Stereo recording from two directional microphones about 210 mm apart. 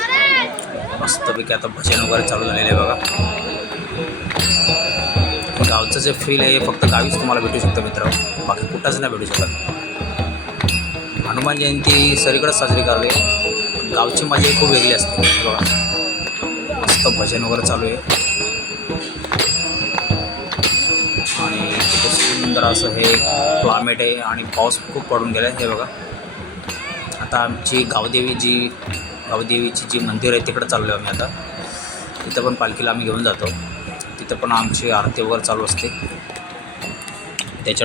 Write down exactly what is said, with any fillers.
मस्तपैकी आता भजन वगैरे चालू झालेलं आहे बघा. गावचं जे फील आहे फक्त गावीच तुम्हाला भेटू शकतं मित्र, बाकी कुठंच नाही भेटू शकत. हनुमान जयंती सगळीकडेच साजरी करते, गावची मजा खूप वेगळी असते बघा. मस्त भजन वगैरे चालू आहे आणि खूप सुंदर असं हे क्लायमेट आहे आणि पाऊस खूप पडून गेला आहे हे बघा. आता आमची गावदेवी जी गावदेवीची जी मंदिर आहे तिकडं चाललो आहे आम्ही. आता तिथं पण पालखीला आम्ही घेऊन जातो, तिथं पण आमची आरती वगैरे चालू असते. त्याच्या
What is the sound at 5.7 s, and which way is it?
Speech, 15° left (ahead or behind).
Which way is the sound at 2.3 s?
15° left (ahead or behind).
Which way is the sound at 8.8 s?
15° left (ahead or behind).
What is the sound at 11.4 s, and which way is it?
Speech, 15° left (ahead or behind).